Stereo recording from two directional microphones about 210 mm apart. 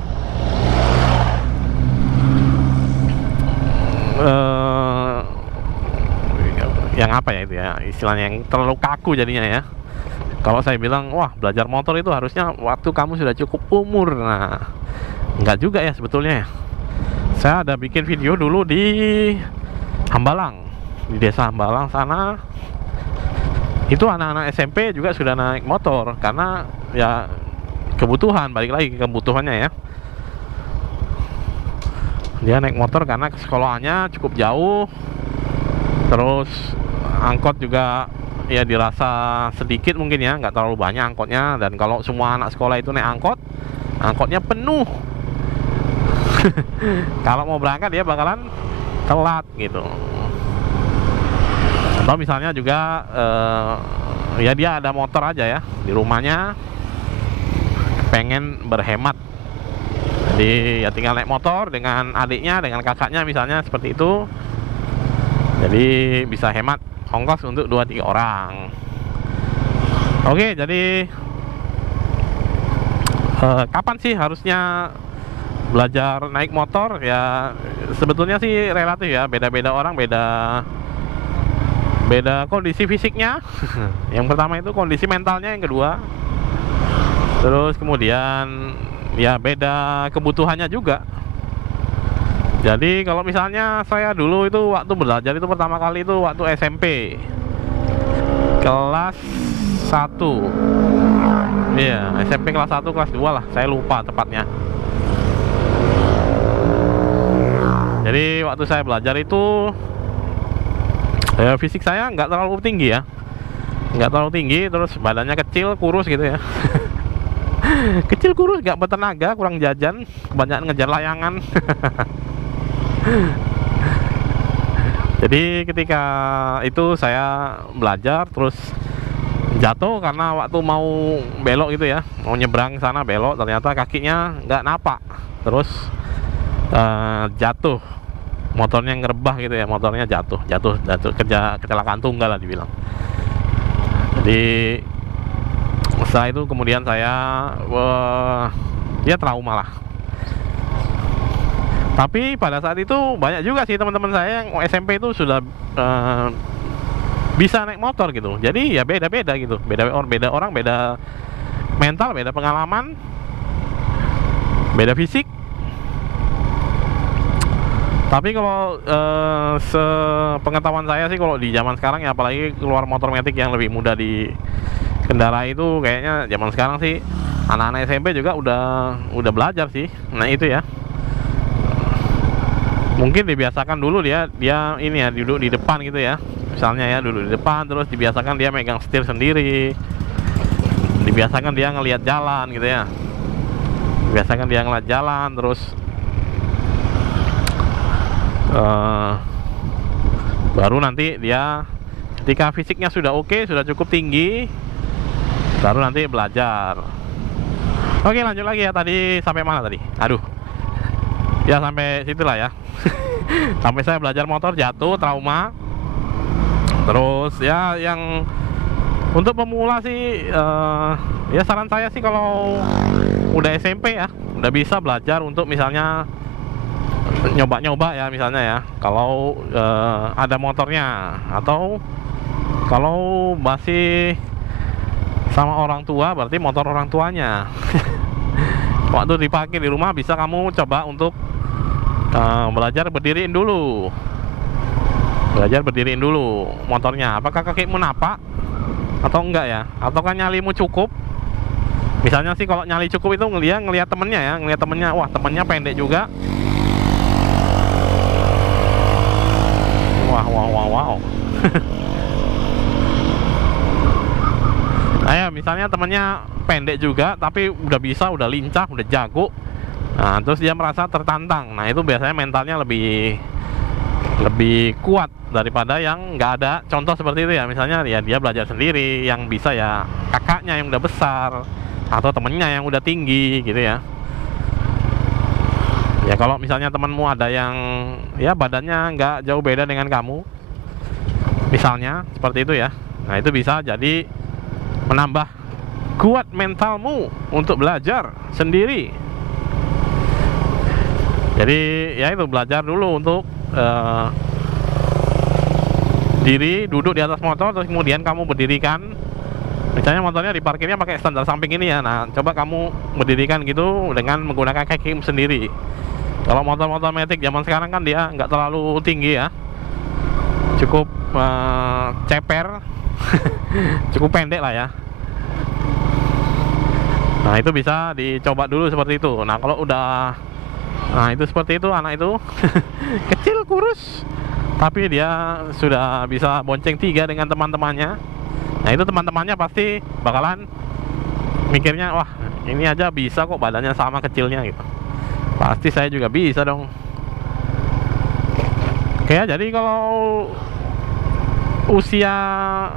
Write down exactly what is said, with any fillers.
uh, yang apa ya itu ya istilahnya, yang terlalu kaku jadinya ya. Kalau saya bilang wah belajar motor itu harusnya waktu kamu sudah cukup umur, nah enggak juga ya sebetulnya. Saya ada bikin video dulu di Hambalang, di desa Hambalang sana. Itu anak-anak S M P juga sudah naik motor karena ya kebutuhan, balik lagi ke kebutuhannya ya. Dia naik motor karena ke sekolahannya cukup jauh, terus angkot juga ya dirasa sedikit mungkin ya, nggak terlalu banyak angkotnya. Dan kalau semua anak sekolah itu naik angkot, angkotnya penuh. Kalau mau berangkat dia bakalan telat gitu. Atau misalnya juga eh, ya dia ada motor aja ya di rumahnya, pengen berhemat, jadi ya tinggal naik motor dengan adiknya, dengan kakaknya misalnya seperti itu. Jadi bisa hemat ongkos untuk dua tiga orang. Oke, jadi eh, kapan sih harusnya belajar naik motor? Ya sebetulnya sih relatif ya, beda-beda orang, beda beda kondisi fisiknya. Yang pertama itu kondisi mentalnya, yang kedua terus kemudian ya beda kebutuhannya juga. Jadi kalau misalnya saya dulu itu waktu belajar itu pertama kali itu waktu S M P kelas satu. Iya, S M P kelas satu kelas dua lah, saya lupa tepatnya. Jadi waktu saya belajar itu ya, fisik saya nggak terlalu tinggi ya, nggak terlalu tinggi, terus badannya kecil, kurus gitu ya. Kecil, kurus, nggak bertenaga, kurang jajan, kebanyakan ngejar layangan. Jadi ketika itu saya belajar, terus jatuh karena waktu mau belok gitu ya, mau nyebrang sana belok, ternyata kakinya nggak napak, terus uh, jatuh, motornya ngerebah gitu ya, motornya jatuh, jatuh, jatuh, kerja kecelakaan tunggal lah dibilang. Jadi setelah itu kemudian saya wah, ya trauma lah. Tapi pada saat itu banyak juga sih teman-teman saya yang S M P itu sudah uh, bisa naik motor gitu. Jadi ya beda-beda gitu, beda orang, beda orang, beda mental, beda pengalaman, beda fisik. Tapi kalau uh, sepengetahuan saya sih kalau di zaman sekarang ya, apalagi keluar motor matic yang lebih mudah dikendarai itu, kayaknya zaman sekarang sih anak-anak S M P juga udah udah belajar sih. Nah itu ya, mungkin dibiasakan dulu dia dia ini ya duduk di depan gitu ya, misalnya ya duduk di depan, terus dibiasakan dia megang setir sendiri, dibiasakan dia ngelihat jalan gitu ya. Biasa kan dia ngeliat jalan terus uh, baru nanti dia ketika fisiknya sudah oke, sudah cukup tinggi, baru nanti belajar. Oke, lanjut lagi ya. Tadi sampai mana tadi? Aduh, ya sampai situ lah ya. Sampai saya belajar motor jatuh, trauma. Terus ya yang untuk pemula sih uh, ya saran saya sih kalau udah S M P ya, udah bisa belajar untuk misalnya nyoba-nyoba ya, misalnya ya, kalau uh, ada motornya, atau kalau masih sama orang tua berarti motor orang tuanya. Waktu dipakai di rumah bisa kamu coba untuk uh, belajar berdiriin dulu, belajar berdiriin dulu motornya, apakah kakimu napak atau enggak ya, atau kan nyalimu cukup. Misalnya sih kalau nyali cukup itu ngeliat ngeliat temennya ya, ngeliat temennya, wah temennya pendek juga. Wah wow wow wow. Nah ya, misalnya temennya pendek juga tapi udah bisa, udah lincah, udah jago. Nah terus dia merasa tertantang. Nah itu biasanya mentalnya lebih lebih kuat daripada yang nggak ada contoh seperti itu ya. Misalnya ya dia belajar sendiri, yang bisa ya kakaknya yang udah besar atau temennya yang udah tinggi gitu ya. Ya kalau misalnya temanmu ada yang ya badannya nggak jauh beda dengan kamu, misalnya seperti itu ya, nah itu bisa jadi menambah kuat mentalmu untuk belajar sendiri. Jadi ya itu, belajar dulu untuk uh, diri duduk di atas motor, terus kemudian kamu berdirikan. Misalnya motornya diparkirnya pakai standar samping ini ya, nah coba kamu berdirikan gitu dengan menggunakan kaki sendiri. Kalau motor-motor matic zaman sekarang kan dia nggak terlalu tinggi ya, cukup uh, ceper, cukup pendek lah ya. Nah itu bisa dicoba dulu seperti itu. Nah kalau udah, nah itu seperti itu, anak itu kecil kurus tapi dia sudah bisa bonceng tiga dengan teman-temannya. Nah itu teman-temannya pasti bakalan mikirnya, wah ini aja bisa kok, badannya sama kecilnya gitu, pasti saya juga bisa dong. Oke ya, jadi kalau usia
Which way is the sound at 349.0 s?
10° right (ahead or behind).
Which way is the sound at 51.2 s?
20° right (ahead or behind).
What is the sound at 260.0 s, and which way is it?
Vehicle, 10° right (ahead or behind).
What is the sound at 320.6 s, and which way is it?
Speech, 10° right (ahead or behind).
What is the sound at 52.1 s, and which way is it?
Speech, 10° right (ahead or behind).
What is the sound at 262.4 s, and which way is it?
Vehicle, 20° right (ahead or behind).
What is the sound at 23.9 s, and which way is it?
Speech, 10° right (ahead or behind).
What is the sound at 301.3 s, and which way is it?
Speech, 10° right (ahead or behind).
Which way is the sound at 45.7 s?
20° right (ahead or behind).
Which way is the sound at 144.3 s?
10° right (ahead or behind).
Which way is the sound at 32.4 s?
15° right (ahead or behind).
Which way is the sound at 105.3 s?
20° right (ahead or behind).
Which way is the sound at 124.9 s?
10° right (ahead or behind).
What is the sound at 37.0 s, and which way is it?
Vehicle, 15° right (ahead or behind).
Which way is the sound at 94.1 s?
10° right (ahead or behind).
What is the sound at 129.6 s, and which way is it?
Speech, 10° right (ahead or behind).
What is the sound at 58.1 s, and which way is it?
Speech, 10° right (ahead or behind).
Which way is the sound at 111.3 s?
15° right (ahead or behind).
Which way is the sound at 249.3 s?
10° right (ahead or behind).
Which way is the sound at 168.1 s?
10° right (ahead or behind).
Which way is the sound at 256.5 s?
15° right (ahead or behind).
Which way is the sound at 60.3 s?
10° right (ahead or behind).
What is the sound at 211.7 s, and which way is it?
Speech, 10° right (ahead or behind).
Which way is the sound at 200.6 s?
10° right (ahead or behind).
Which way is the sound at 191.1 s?
10° right (ahead or behind).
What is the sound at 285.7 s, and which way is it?
Speech, 20° right (ahead or behind).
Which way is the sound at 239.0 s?
10° right (ahead or behind).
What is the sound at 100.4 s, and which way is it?
Speech, 20° right (ahead or behind).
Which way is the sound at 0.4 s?
25° right (ahead or behind).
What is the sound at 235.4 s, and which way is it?
Speech, 10° right (ahead or behind).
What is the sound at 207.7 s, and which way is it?
Speech, 15° right (ahead or behind).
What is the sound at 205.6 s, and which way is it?
Speech, 15° right (ahead or behind).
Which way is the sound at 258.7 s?
15° right (ahead or behind).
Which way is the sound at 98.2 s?
20° right (ahead or behind).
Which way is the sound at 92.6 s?
10° right (ahead or behind).